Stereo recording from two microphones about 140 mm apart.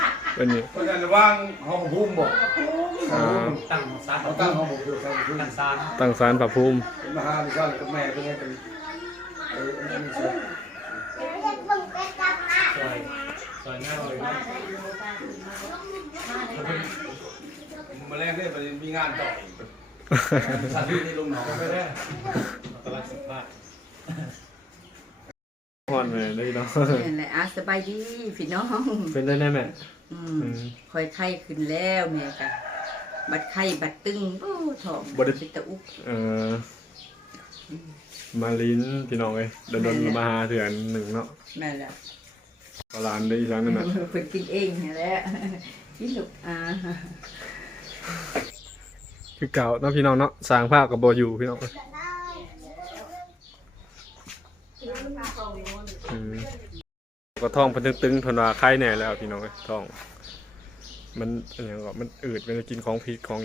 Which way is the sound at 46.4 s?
5° left (ahead or behind).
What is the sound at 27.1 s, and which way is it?
Speech, 25° right (ahead or behind).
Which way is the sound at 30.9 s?
25° right (ahead or behind).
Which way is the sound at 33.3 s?
35° right (ahead or behind).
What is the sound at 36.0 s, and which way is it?
Speech, 20° left (ahead or behind).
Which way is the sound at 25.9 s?
20° left (ahead or behind).